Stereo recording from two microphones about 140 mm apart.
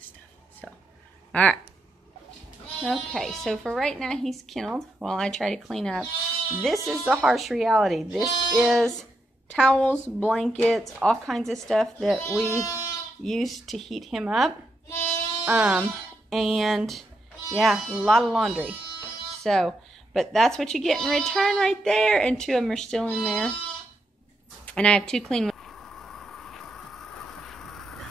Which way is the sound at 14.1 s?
Centre (ahead or behind).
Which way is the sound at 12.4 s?
20° left (ahead or behind).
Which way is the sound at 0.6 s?
5° left (ahead or behind).